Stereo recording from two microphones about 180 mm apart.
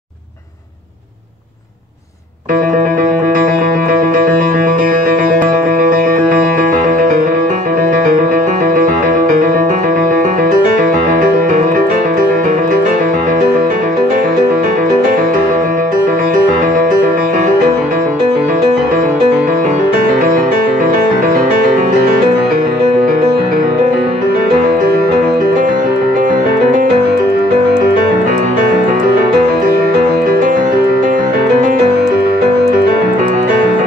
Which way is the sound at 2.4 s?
50° right (ahead or behind).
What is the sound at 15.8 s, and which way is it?
Music, 50° right (ahead or behind).